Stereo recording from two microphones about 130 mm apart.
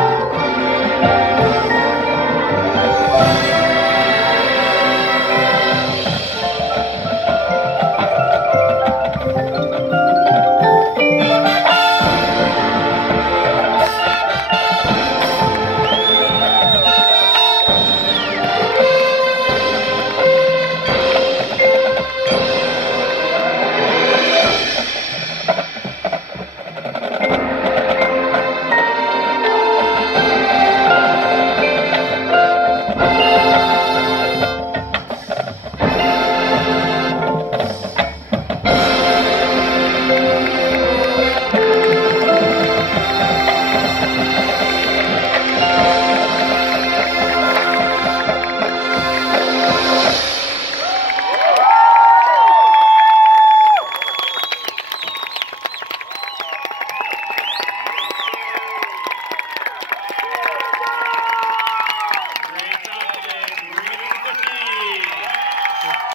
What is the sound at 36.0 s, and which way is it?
Music, 5° left (ahead or behind).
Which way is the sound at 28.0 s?
55° right (ahead or behind).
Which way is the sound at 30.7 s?
40° right (ahead or behind).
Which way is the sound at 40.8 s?
45° right (ahead or behind).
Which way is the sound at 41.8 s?
25° right (ahead or behind).